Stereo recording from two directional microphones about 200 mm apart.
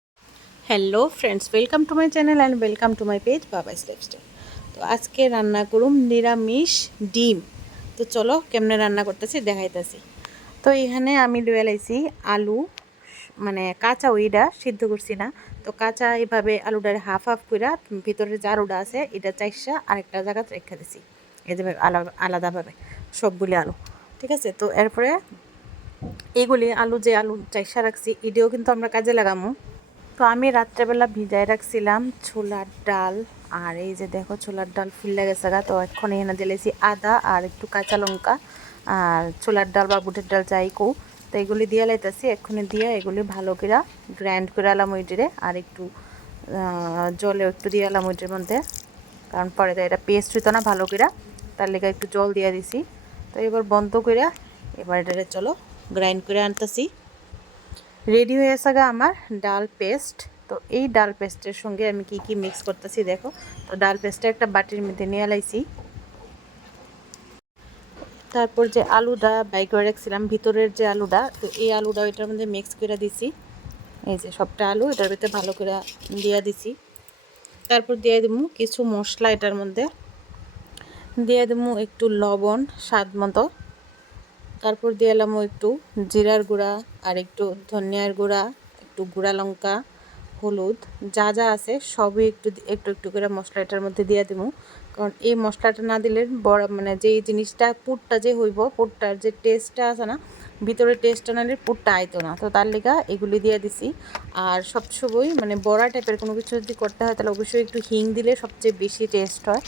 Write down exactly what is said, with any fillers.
Hello friends, welcome to my channel and welcome to my page বাবাইস lifestyle. তো আজকে রান্না করুম নিরামিষ ডিম। তো চলো কেমনে রান্না করতেছি দেখাইতেছি। তো এখানে আমি লয়ে লাইছি আলু, মানে কাঁচা ওইটা সিদ্ধ করছি না। তো কাঁচা এইভাবে আলুটারে হাফ হাফ করে ভিতরে জারুটা আছে এটা চাইশা আরেকটা জায়গা রেখে দিছি, এই যে আলাদা আলাদাভাবে সবগুলি আলু, ঠিক আছে। তো এরপরে এইগুলি আলু যে আলু চাইশা রাখছি এটাও কিন্তু আমরা কাজে লাগামো। তো আমি রাত্রেবেলা ভিজায় রাখছিলাম ছোলার ডাল, আর এই যে দেখো ছোলার ডাল ফুলে গেছে গা। তো এখন এখানে দিয়েছি আদা আর একটু কাঁচা লঙ্কা আর ছোলার ডাল বা বুটের ডাল যাই কো, তো এগুলি দিয়ে লাইতেছি। এক্ষুনি দিয়ে এগুলি ভালো করে গ্রাইন্ড করে আলাম ওইটিরে, আর একটু জলেও একটু দিয়ে আলাম ওইটির মধ্যে, কারণ পরে তো এটা পেস্ট হইতো না ভালো করে, তার লেগে একটু জল দিয়ে দিছি। তো এবার বন্ধ করে এবার এটারে চলো গ্রাইন্ড করে আনতেছি। রেডি হয়ে গেছে গা আমার ডাল পেস্ট। তো এই ডাল পেস্টের সঙ্গে আমি কি কি মিক্স করতেছি দেখো। তো ডাল পেস্টটা একটা বাটির মধ্যে নিয়ে লাইছি। তারপর যে আলুটা বাই করে রাখছিলাম ভিতরের যে আলুটা, তো এই আলুটা এটার মধ্যে মিক্স করে দিছি। এই যে সবটা আলু এটার ভিতরে ভালো করে দিয়ে দিছি। তারপর দিয়ে দেবো কিছু মশলা, এটার মধ্যে দিয়ে দেবো একটু লবণ স্বাদ মতো। তারপর দিয়ে এলাম একটু জিরার গুঁড়া আর একটু ধনিয়ার গুঁড়া, একটু গুঁড়া লঙ্কা, হলুদ, যা যা আছে সবই একটু একটু একটু করে মশলাটার মধ্যে দিয়ে দেবো। কারণ এই মশলাটা না দিলে বড় মানে যেই জিনিসটা পুরটা যে হইব, পুরটার যে টেস্টটা আছে না, ভিতরে টেস্টটা না দিলে পুরটা আইতো না। তো তার লেগা এগুলি দিয়ে দিছি। আর সবসময় মানে বড়া টাইপের কোনো কিছু যদি করতে হয় তাহলে অবশ্যই একটু হিং দিলে সবচেয়ে বেশি টেস্ট হয়।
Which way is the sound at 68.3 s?
15° right (ahead or behind).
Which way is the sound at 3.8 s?
30° right (ahead or behind).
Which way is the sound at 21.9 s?
5° right (ahead or behind).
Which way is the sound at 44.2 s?
15° right (ahead or behind).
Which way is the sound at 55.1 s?
25° right (ahead or behind).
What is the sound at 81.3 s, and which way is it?
Speech, 25° right (ahead or behind).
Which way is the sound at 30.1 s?
5° right (ahead or behind).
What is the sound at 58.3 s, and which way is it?
Speech, 15° right (ahead or behind).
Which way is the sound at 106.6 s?
5° right (ahead or behind).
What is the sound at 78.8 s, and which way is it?
Speech, 20° right (ahead or behind).